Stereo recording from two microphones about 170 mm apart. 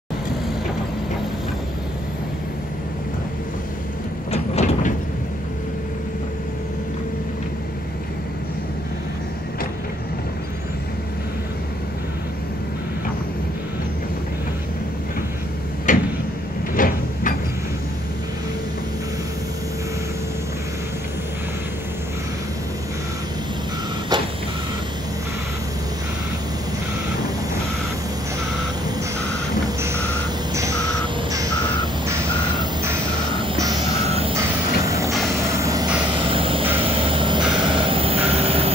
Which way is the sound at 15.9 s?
50° left (ahead or behind).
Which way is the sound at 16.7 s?
55° left (ahead or behind).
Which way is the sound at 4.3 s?
40° left (ahead or behind).